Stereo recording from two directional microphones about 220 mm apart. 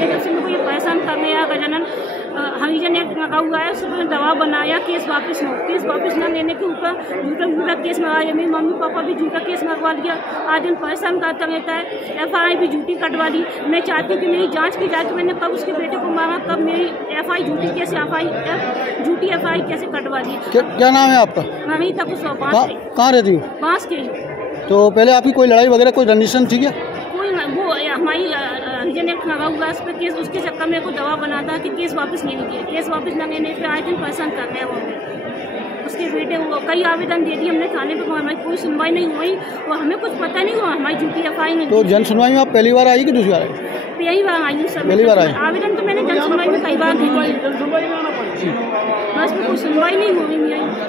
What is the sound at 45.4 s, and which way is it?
Speech, centre (ahead or behind).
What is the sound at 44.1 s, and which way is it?
Speech, centre (ahead or behind).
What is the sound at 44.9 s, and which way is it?
Speech, 25° left (ahead or behind).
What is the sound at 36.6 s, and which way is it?
Speech, 5° right (ahead or behind).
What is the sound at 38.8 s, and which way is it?
Speech, centre (ahead or behind).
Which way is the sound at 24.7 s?
20° left (ahead or behind).